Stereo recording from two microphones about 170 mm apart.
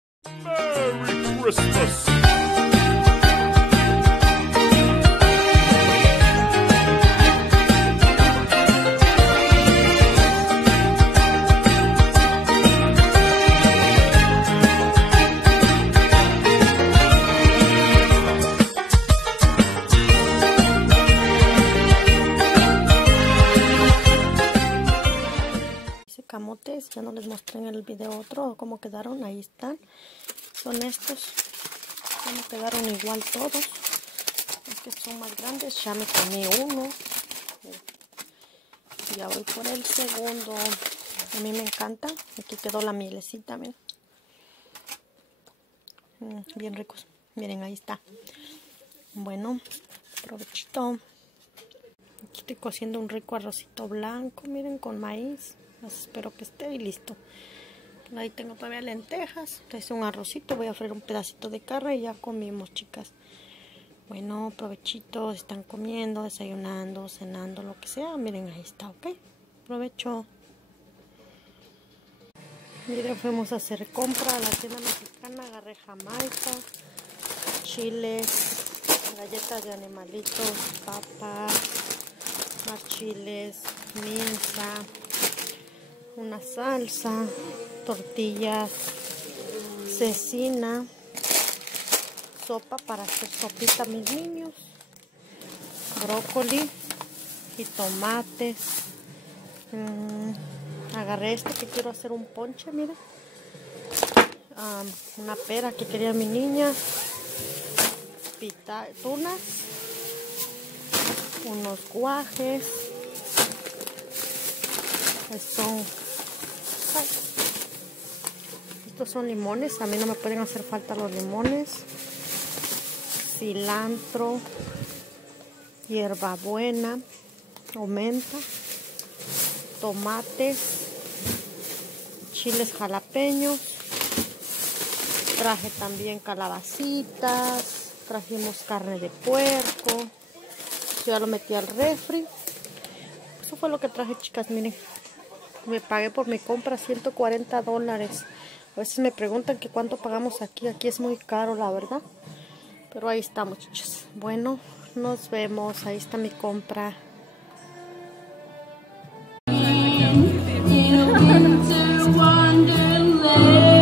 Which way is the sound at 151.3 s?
10° right (ahead or behind).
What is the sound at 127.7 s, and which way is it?
Speech, 15° right (ahead or behind).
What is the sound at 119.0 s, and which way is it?
Speech, 5° right (ahead or behind).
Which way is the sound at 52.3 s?
Centre (ahead or behind).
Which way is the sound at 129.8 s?
Centre (ahead or behind).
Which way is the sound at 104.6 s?
Centre (ahead or behind).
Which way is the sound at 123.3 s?
10° right (ahead or behind).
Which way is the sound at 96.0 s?
Centre (ahead or behind).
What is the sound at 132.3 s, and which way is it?
Snake, 10° right (ahead or behind).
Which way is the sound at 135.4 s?
10° right (ahead or behind).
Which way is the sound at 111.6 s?
5° right (ahead or behind).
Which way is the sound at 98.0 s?
5° left (ahead or behind).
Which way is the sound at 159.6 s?
20° right (ahead or behind).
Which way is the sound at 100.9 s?
5° right (ahead or behind).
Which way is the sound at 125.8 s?
15° right (ahead or behind).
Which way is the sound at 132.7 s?
5° right (ahead or behind).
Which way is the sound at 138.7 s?
10° right (ahead or behind).